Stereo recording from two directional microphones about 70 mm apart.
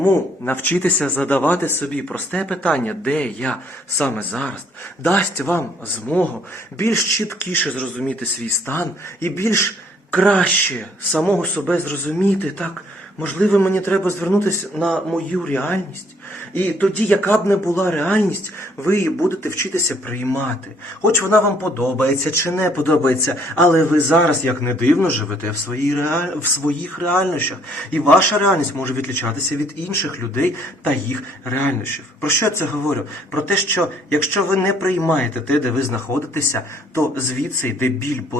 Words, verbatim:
Тому навчитися задавати собі просте питання, де я саме зараз, дасть вам змогу більш чіткіше зрозуміти свій стан і більш краще самого себе зрозуміти. Так, можливо, мені треба звернутися на мою реальність. І тоді, яка б не була реальність, ви її будете вчитися приймати. Хоч вона вам подобається чи не подобається, але ви зараз, як не дивно, живете в, своїй реаль... в своїх реальностях. І ваша реальність може відлічатися від інших людей та їх реальностей. Про що я це говорю? Про те, що якщо ви не приймаєте те, де ви знаходитеся, то звідси йде біль.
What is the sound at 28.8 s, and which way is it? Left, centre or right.
Speech, left.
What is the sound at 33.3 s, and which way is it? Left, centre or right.
Speech, left.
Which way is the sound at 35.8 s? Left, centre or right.
Left.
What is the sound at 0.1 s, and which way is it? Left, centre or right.
Speech, left.